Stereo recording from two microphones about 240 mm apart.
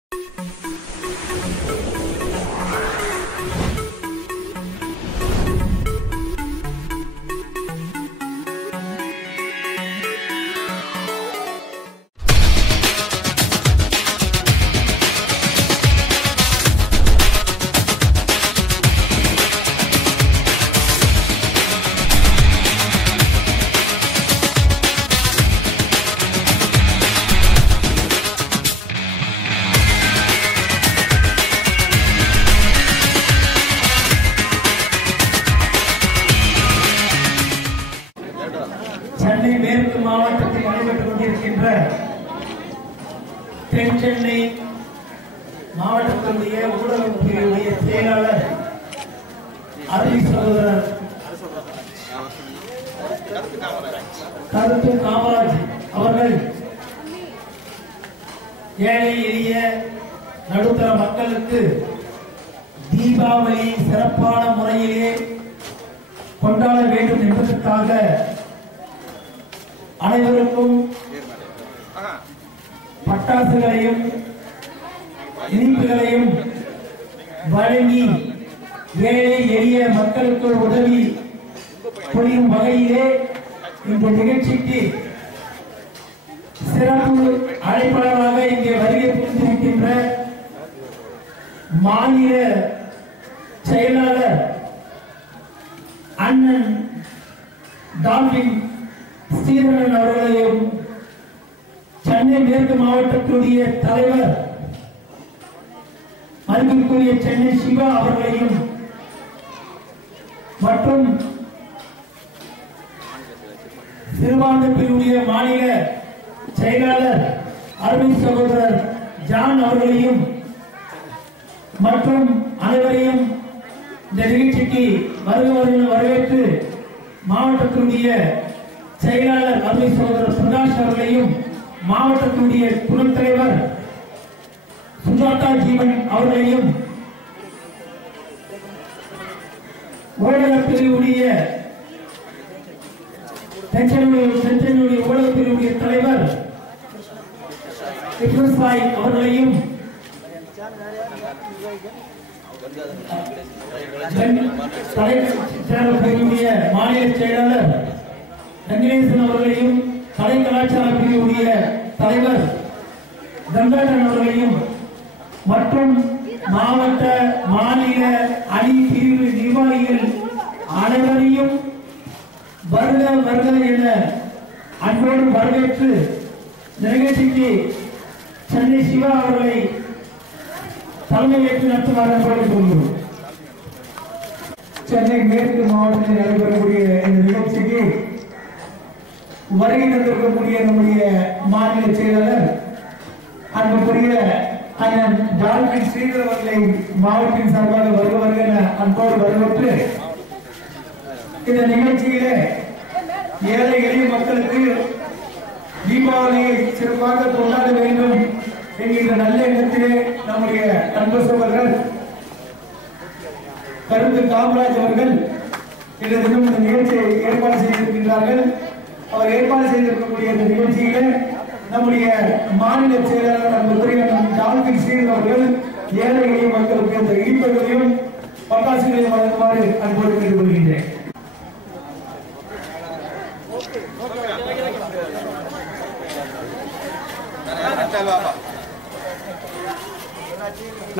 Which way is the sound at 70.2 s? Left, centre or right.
Centre.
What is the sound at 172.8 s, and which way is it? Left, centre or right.
A man's voice, centre.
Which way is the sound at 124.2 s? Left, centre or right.
Centre.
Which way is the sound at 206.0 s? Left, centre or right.
Centre.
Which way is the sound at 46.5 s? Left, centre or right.
Centre.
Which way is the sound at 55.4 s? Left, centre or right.
Right.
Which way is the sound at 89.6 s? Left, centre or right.
Centre.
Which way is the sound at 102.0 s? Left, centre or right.
Centre.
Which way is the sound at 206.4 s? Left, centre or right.
Centre.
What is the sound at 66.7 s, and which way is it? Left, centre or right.
A man's voice, centre.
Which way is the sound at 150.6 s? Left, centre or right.
Centre.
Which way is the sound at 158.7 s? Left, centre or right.
Centre.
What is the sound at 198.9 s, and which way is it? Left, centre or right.
Speech, right.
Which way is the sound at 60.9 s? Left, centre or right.
Right.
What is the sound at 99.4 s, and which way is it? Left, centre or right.
A man's voice, centre.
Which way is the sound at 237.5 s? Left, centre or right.
Centre.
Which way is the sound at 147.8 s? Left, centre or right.
Centre.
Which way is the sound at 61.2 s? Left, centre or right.
Centre.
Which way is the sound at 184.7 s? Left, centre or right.
Centre.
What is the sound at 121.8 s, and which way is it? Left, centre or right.
A man's voice, centre.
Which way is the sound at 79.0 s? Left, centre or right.
Centre.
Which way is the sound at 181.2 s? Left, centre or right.
Centre.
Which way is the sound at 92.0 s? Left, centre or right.
Centre.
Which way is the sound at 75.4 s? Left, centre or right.
Centre.